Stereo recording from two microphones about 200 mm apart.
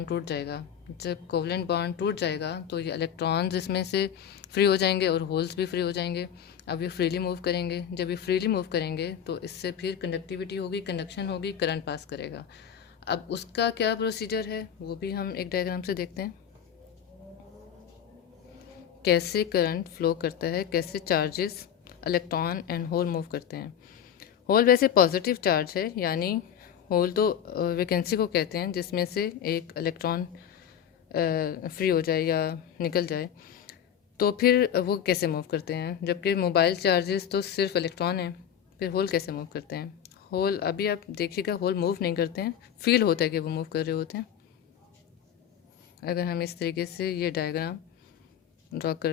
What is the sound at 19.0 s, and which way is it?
A woman's voice, 55° left (ahead or behind).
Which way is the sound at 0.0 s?
55° left (ahead or behind).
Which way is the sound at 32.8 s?
50° left (ahead or behind).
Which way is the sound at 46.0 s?
50° left (ahead or behind).